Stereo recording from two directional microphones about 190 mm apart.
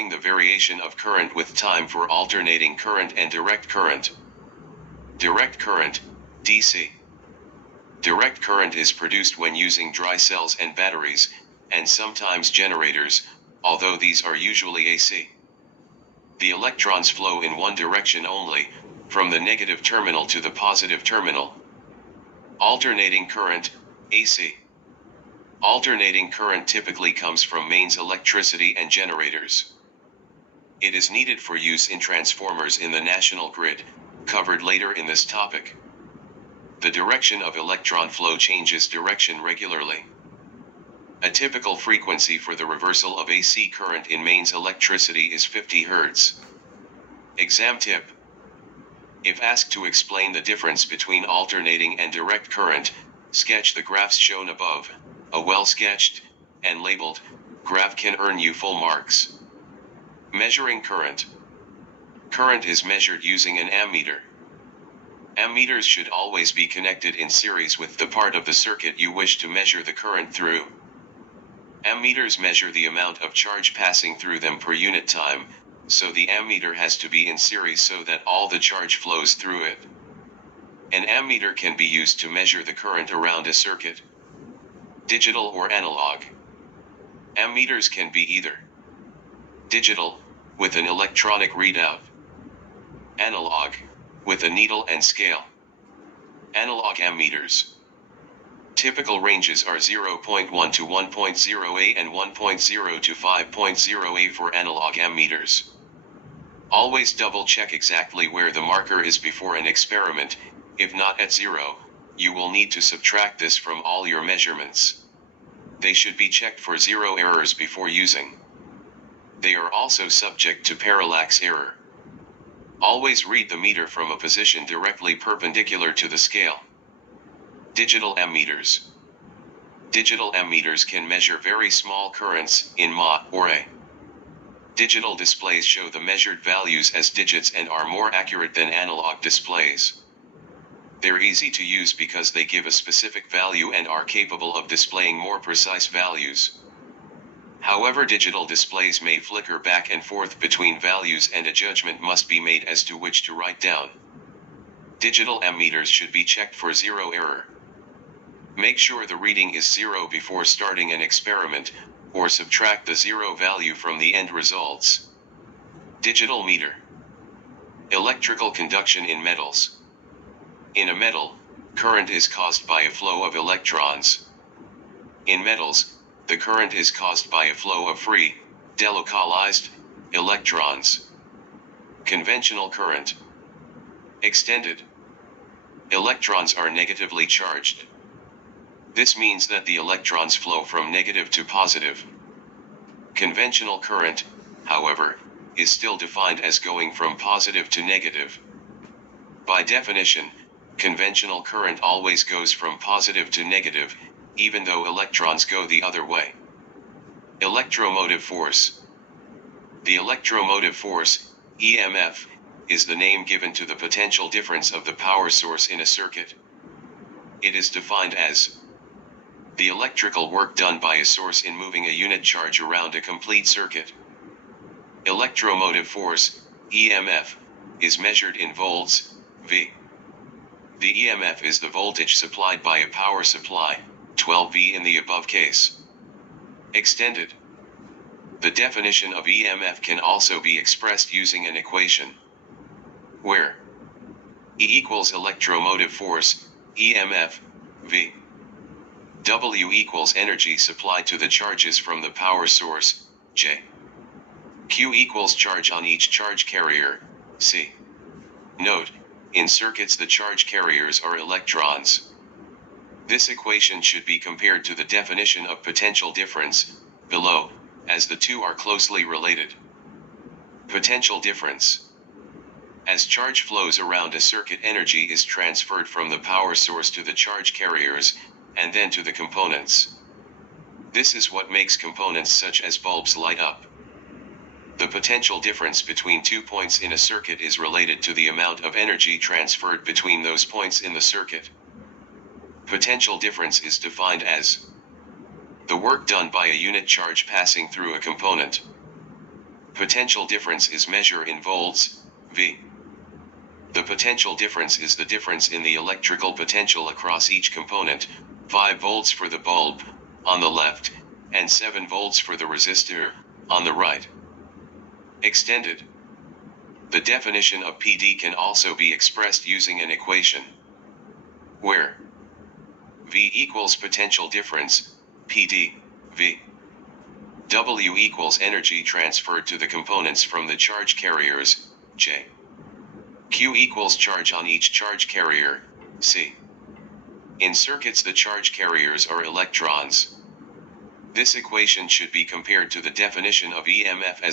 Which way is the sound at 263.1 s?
40° right (ahead or behind).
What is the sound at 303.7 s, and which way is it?
Speech, 40° right (ahead or behind).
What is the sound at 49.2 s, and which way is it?
Speech, 35° right (ahead or behind).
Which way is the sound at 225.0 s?
40° right (ahead or behind).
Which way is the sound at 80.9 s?
40° right (ahead or behind).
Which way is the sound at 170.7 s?
40° right (ahead or behind).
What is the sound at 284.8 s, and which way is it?
Speech, 40° right (ahead or behind).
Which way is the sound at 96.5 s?
40° right (ahead or behind).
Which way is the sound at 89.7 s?
40° right (ahead or behind).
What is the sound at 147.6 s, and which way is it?
Speech, 40° right (ahead or behind).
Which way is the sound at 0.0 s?
40° right (ahead or behind).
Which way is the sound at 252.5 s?
40° right (ahead or behind).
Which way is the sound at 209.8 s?
40° right (ahead or behind).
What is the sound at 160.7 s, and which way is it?
Speech, 40° right (ahead or behind).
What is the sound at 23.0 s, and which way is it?
Speech, 40° right (ahead or behind).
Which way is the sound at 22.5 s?
40° right (ahead or behind).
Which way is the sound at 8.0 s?
40° right (ahead or behind).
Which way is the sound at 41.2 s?
40° right (ahead or behind).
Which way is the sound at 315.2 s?
40° right (ahead or behind).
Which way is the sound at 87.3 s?
40° right (ahead or behind).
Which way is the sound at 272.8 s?
40° right (ahead or behind).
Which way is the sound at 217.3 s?
40° right (ahead or behind).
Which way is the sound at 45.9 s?
40° right (ahead or behind).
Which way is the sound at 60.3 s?
40° right (ahead or behind).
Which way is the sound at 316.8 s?
40° right (ahead or behind).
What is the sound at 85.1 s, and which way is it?
Speech, 40° right (ahead or behind).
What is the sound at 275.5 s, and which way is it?
Speech, 40° right (ahead or behind).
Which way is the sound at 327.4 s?
40° right (ahead or behind).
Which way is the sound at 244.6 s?
40° right (ahead or behind).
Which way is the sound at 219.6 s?
40° right (ahead or behind).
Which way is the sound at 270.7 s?
40° right (ahead or behind).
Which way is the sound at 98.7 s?
40° right (ahead or behind).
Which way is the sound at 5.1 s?
40° right (ahead or behind).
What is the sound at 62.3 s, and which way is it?
Speech, 40° right (ahead or behind).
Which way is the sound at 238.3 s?
35° right (ahead or behind).